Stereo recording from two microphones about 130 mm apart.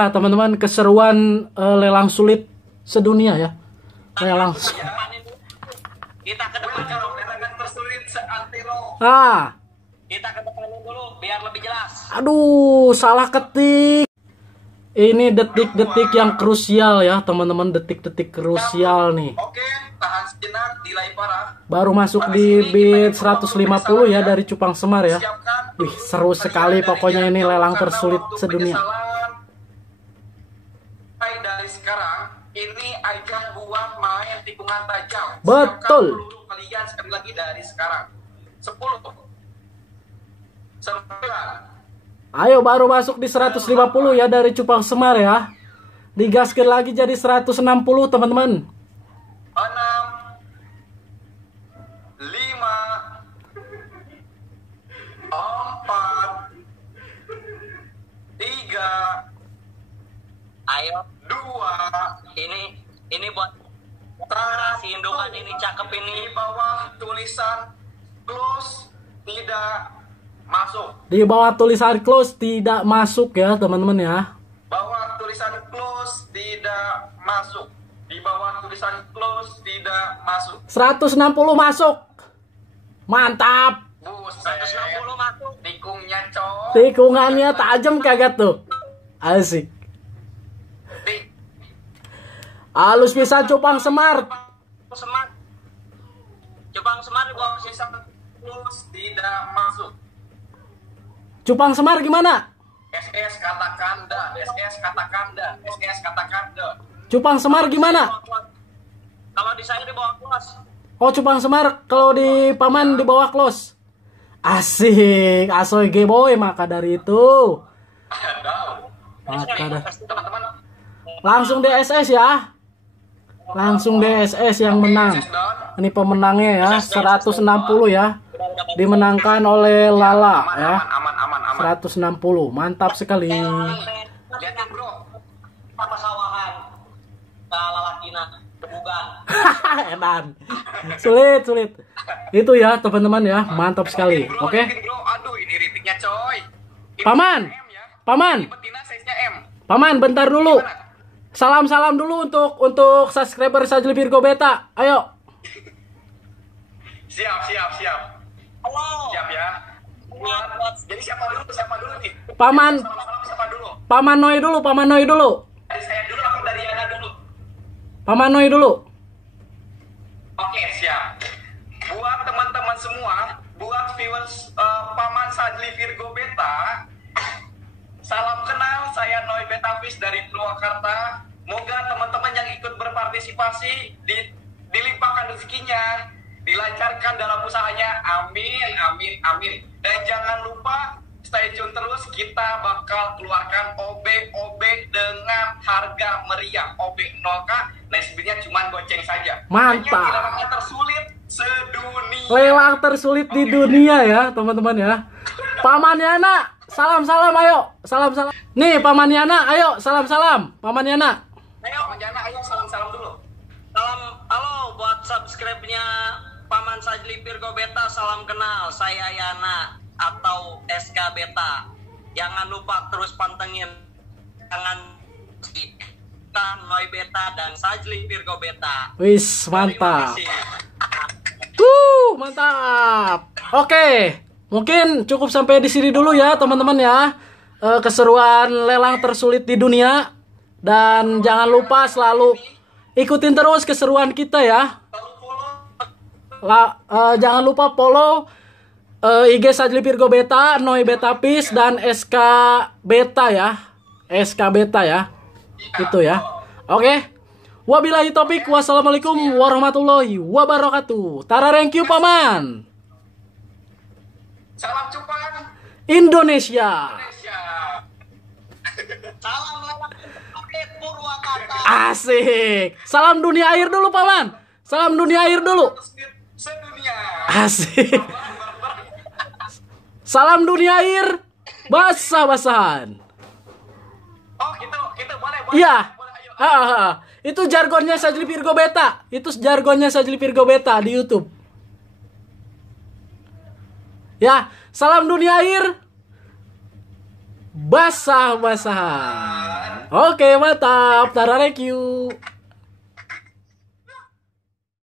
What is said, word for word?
Teman-teman, keseruan uh, lelang sulit sedunia ya. Lelang sulit. Kita ke depan dulu, lelang tersulit seantero. Ah. Kita ke depan dulu biar lebih jelas. Aduh, salah ketik. Ini detik-detik yang krusial ya, teman-teman, detik-detik krusial nih. Oke, tahan sejenak, delay parah. Baru masuk di bit seratus lima puluh ya dari Cupang Semar ya. Wih, seru sekali pokoknya ini lelang tersulit sedunia. Dari sekarang ini ajang buat main tikungan tajam. Betul. Siapkan kalian sekali lagi dari sekarang. sepuluh. sembilan. Ayo, baru masuk di seratus lima puluh ya dari Cupang Semar ya. Digaskan lagi jadi seratus enam puluh, teman-teman. enam. lima. empat. tiga. Ayo. dua. Ini ini buat si indukan ini cakep ini. Di bawah tulisan close tidak masuk. Di bawah tulisan close tidak masuk ya, teman-teman ya. Bawah tulisan close tidak masuk. Di bawah tulisan close tidak masuk. seratus enam puluh masuk. Mantap. seratus enam puluh masuk. Tikungnya cowok. Tikungannya tajam kagak tuh. Asik. Halus bisa Cupang Semar. Semar. Cupang Semar di bawah tulisan close tidak masuk. Cupang Semar gimana? S S katakan dah, S S katakan dah, S S katakan dah. Cupang Semar gimana? Kalau di saya di bawah close. Oh, Cupang Semar kalau di Paman di bawah close. Asik, asoy ge boy, maka dari itu. Maka dah. Langsung D S S ya. Langsung D S S yang menang. Ini pemenangnya ya, seratus enam puluh ya. Dimenangkan oleh Lala ya. seratus enam puluh. Mantap sekali. Lihatin bro. Pasawahan. Lalakina bukan. Edan. Sulit, sulit. Itu ya, teman-teman ya. Mantap sekali. Oke. Aduh, ini ritiknya coy. Paman. Paman. Paman, bentar dulu. Salam-salam dulu untuk untuk subscriber Sajli Virgo Beta. Ayo. Siap, siap, siap. Halo. Siap ya. Buat, buat. Jadi siapa dulu? Siapa dulu nih? Paman. Sama-sama siapa dulu? Paman Noi dulu, Paman Noi dulu. Dari saya dulu atau dari Yana dulu? Paman Noi dulu. Oke, siap. Buat teman-teman semua, buat viewers uh, Paman Sadli Virgo Beta, salam kenal, saya Noi Betafis dari Purwakarta. Moga teman-teman yang ikut berpartisipasi di, dilimpahkan rezekinya, dilancarkan dalam usahanya. Amin, amin, amin. Dan jangan lupa stay tune terus, kita bakal keluarkan O B O B dengan harga meriah. O B nol K, nesbitnya cuma goceng saja. Mantap. Hanya di lelang tersulit sedunia. Lelang tersulit okay. di dunia ya, teman-teman ya. Paman Yana, salam-salam ayo. Salam-salam. Nih, Paman Yana, ayo salam-salam. Paman Yana. Ayo, Paman Yana, ayo salam-salam dulu. Salam, halo buat subscribe-nya Paman Sadli Virgo Beta, salam kenal. Saya Yana atau S K Beta. Jangan lupa terus pantengin, jangan kita Noi Beta dan Sadli Virgo Beta. Wis, mantap. Wuh, mantap. Oke, mungkin cukup sampai di sini dulu ya teman-teman ya. E, keseruan lelang tersulit di dunia. Dan jangan lupa selalu ikutin terus keseruan kita ya. La, e, jangan lupa follow uh, I G Sadli Virgo Beta, Noi Betafis dan S K Beta ya. S K Beta ya. Itu ya. Oke. Okay. Wabillahi taufiq. Wassalamualaikum warahmatullahi wabarakatuh. Tara thank you Paman. Salam Cupang Indonesia. Salam Purwakarta. Asik. Salam dunia air dulu Paman. Salam dunia air dulu. Asik. Salam dunia air basah-basahan. Oh gitu, gitu boleh, boleh. Iya. Ah, ah, ah. Itu jargonnya Sadli Virgo Beta. Itu jargonnya Sadli Virgo Beta di YouTube. Ya, salam dunia air basah-basahan. Oke, mantap. Tara thank you.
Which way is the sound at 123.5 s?
25° left (ahead or behind).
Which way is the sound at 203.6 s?
10° left (ahead or behind).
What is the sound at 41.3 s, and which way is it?
A man's voice, 5° left (ahead or behind).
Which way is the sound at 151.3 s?
Centre (ahead or behind).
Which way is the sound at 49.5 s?
10° left (ahead or behind).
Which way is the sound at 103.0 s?
45° left (ahead or behind).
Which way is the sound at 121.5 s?
25° left (ahead or behind).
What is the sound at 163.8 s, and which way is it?
A man's voice, 5° right (ahead or behind).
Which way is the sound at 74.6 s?
5° left (ahead or behind).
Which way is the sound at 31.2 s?
15° left (ahead or behind).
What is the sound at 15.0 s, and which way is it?
Speech, 5° left (ahead or behind).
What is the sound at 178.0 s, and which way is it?
Speech, 5° left (ahead or behind).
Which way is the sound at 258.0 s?
5° left (ahead or behind).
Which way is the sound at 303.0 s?
5° left (ahead or behind).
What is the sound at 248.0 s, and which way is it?
Speech, 10° left (ahead or behind).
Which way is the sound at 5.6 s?
20° left (ahead or behind).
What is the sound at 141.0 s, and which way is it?
A man's voice, 20° left (ahead or behind).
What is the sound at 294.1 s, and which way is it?
Speech, centre (ahead or behind).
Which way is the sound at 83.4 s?
20° left (ahead or behind).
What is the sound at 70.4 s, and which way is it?
A man's voice, 10° left (ahead or behind).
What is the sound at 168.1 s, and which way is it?
A man's voice, 5° right (ahead or behind).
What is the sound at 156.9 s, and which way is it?
A man's voice, 10° left (ahead or behind).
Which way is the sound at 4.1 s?
20° left (ahead or behind).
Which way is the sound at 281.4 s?
10° left (ahead or behind).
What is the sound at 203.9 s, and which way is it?
Speech, centre (ahead or behind).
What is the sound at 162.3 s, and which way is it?
Speech, 5° right (ahead or behind).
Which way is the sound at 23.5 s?
10° left (ahead or behind).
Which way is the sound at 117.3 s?
15° left (ahead or behind).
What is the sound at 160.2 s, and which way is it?
A man's voice, 10° left (ahead or behind).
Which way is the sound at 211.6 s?
10° left (ahead or behind).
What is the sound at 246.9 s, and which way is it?
Speech, 25° left (ahead or behind).